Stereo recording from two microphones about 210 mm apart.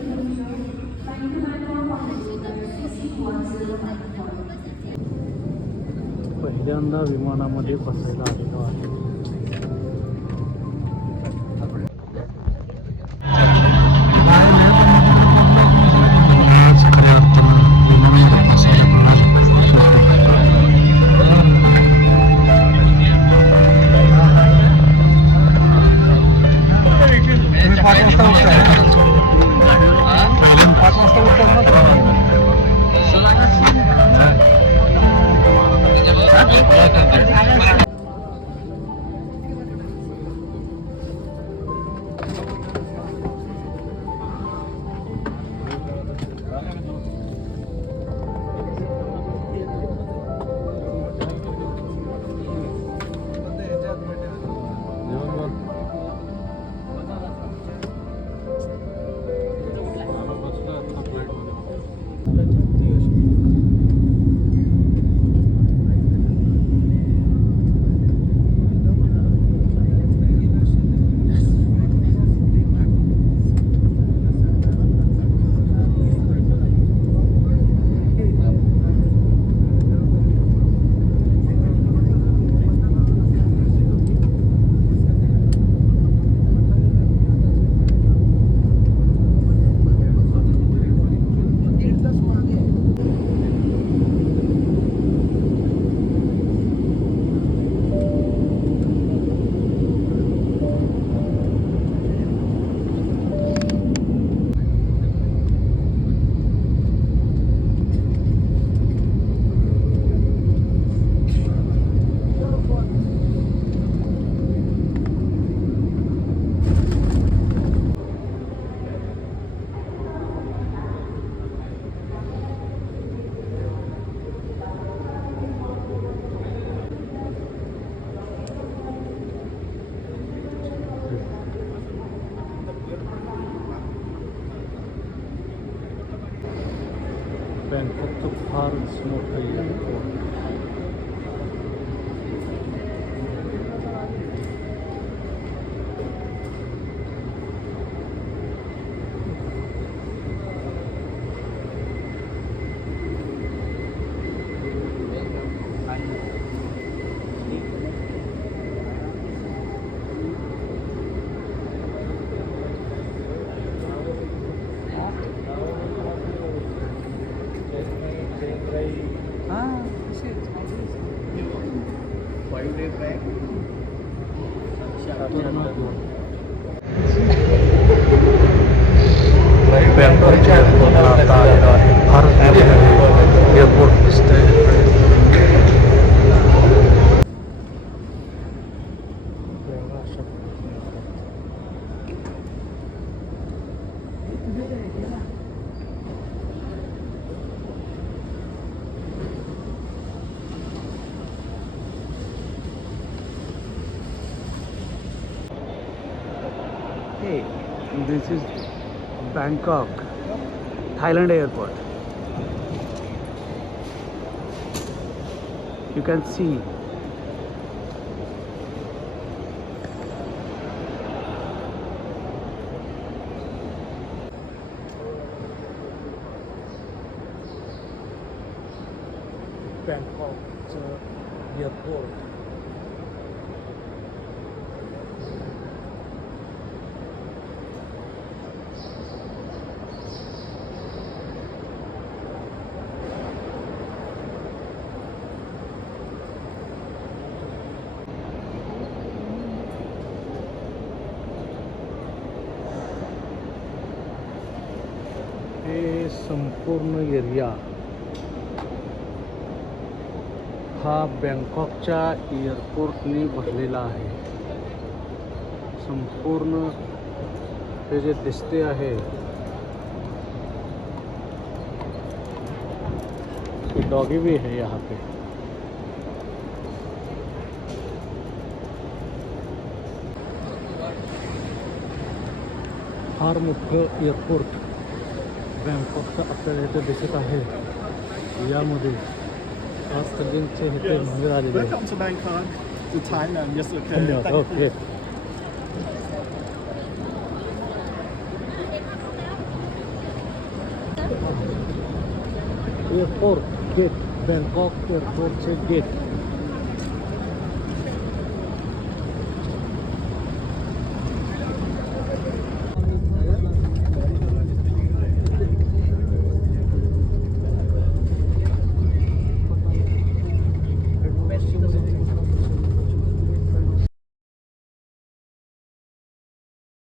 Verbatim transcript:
पहिल्यांदा विमानामध्ये बसायला आलेलो आहे. बँकॉकचं फारच मोठं एअरपोर्ट. हाँ five days back Bangkok airport आता है भारत में एयरपोर्ट दिसते हैं This is Bangkok, Thailand airport. You can see Bangkok uh, airport. हे संपूर्ण एरिया हा बँकॉकच्या एअरपोर्टने भरलेला आहे. संपूर्ण हे जे दिसते आहे डॉगी भी है यहाँ पे. फार मोठं एअरपोर्ट बँकॉकचं आपल्याला इथे दिसत आहे. यामध्ये आज सगळ्यांचे इथे मंदिर आलेले आहे. Welcome to Bangkok, to Thailand. Yes, okay. Okay. Airport gate, Bangkok एअरपोर्टचे gate.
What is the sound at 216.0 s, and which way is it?
Speech, 5° right (ahead or behind).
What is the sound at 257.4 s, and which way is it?
Speech, centre (ahead or behind).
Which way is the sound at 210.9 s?
Centre (ahead or behind).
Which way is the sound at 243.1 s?
25° left (ahead or behind).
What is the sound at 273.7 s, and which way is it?
Speech, centre (ahead or behind).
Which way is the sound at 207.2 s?
Centre (ahead or behind).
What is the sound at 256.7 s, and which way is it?
Speech, centre (ahead or behind).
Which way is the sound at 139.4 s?
25° left (ahead or behind).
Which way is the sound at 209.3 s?
Centre (ahead or behind).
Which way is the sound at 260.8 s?
5° right (ahead or behind).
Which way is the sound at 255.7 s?
Centre (ahead or behind).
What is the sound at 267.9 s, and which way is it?
Speech, centre (ahead or behind).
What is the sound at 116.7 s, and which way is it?
Vehicle, 25° left (ahead or behind).